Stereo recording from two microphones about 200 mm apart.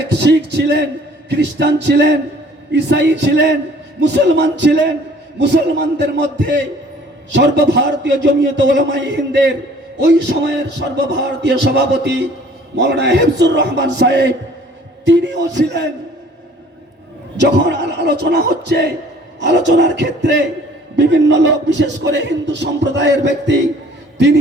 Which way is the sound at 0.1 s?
55° right (ahead or behind).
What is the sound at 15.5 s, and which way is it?
A man's voice, 60° right (ahead or behind).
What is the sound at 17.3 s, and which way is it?
A man's voice, 60° right (ahead or behind).